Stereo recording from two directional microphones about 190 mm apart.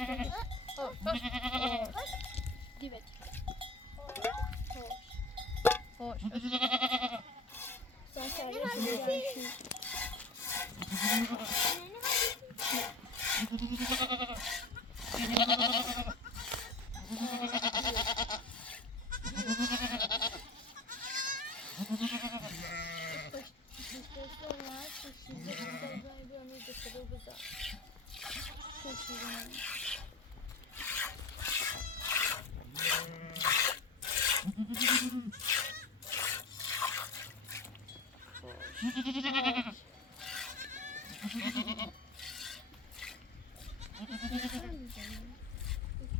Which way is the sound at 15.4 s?
25° left (ahead or behind).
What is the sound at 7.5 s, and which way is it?
Filing, 10° left (ahead or behind).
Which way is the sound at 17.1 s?
5° left (ahead or behind).